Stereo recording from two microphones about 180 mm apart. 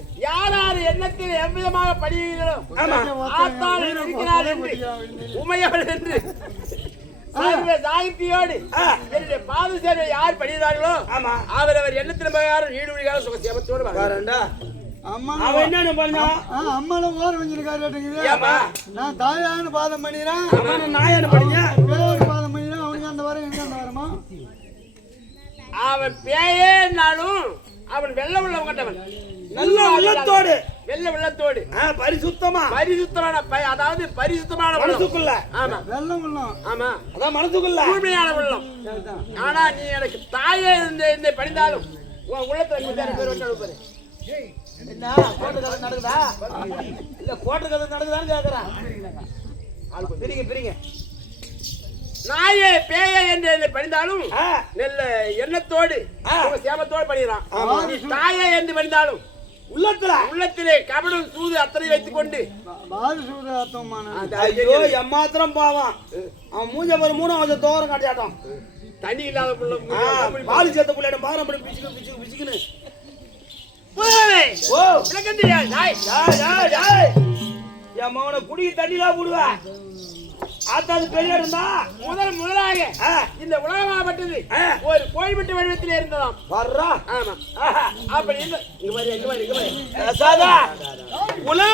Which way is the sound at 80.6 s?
5° left (ahead or behind).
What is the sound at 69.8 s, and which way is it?
A man's voice, 20° left (ahead or behind).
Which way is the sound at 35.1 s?
15° left (ahead or behind).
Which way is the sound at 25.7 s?
5° left (ahead or behind).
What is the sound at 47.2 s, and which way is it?
A man's voice, 20° left (ahead or behind).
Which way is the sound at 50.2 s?
20° left (ahead or behind).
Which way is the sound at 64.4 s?
20° left (ahead or behind).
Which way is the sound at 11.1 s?
15° left (ahead or behind).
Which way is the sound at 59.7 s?
25° left (ahead or behind).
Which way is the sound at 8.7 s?
20° left (ahead or behind).